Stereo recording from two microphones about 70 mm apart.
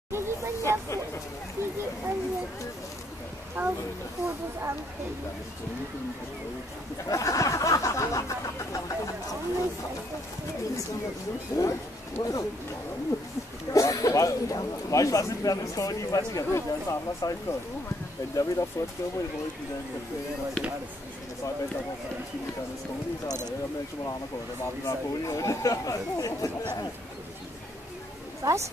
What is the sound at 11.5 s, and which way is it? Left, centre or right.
Speech, left.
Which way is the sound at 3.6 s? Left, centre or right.
Right.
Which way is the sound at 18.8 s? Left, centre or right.
Left.